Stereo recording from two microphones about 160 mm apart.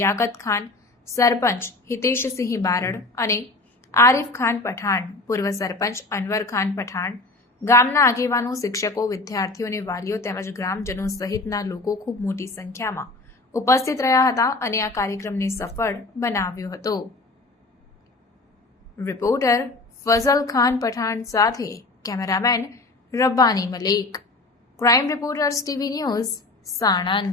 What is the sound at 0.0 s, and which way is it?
A woman's voice, 15° left (ahead or behind).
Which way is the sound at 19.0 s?
20° left (ahead or behind).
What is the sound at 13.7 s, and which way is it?
A woman's voice, 20° left (ahead or behind).